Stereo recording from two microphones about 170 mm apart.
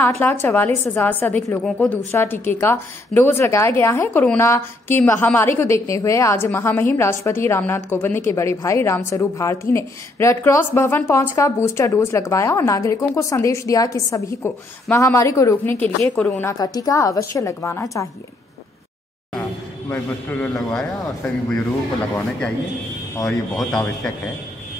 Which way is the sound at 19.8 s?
10° left (ahead or behind).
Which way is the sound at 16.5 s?
20° left (ahead or behind).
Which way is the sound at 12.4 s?
15° left (ahead or behind).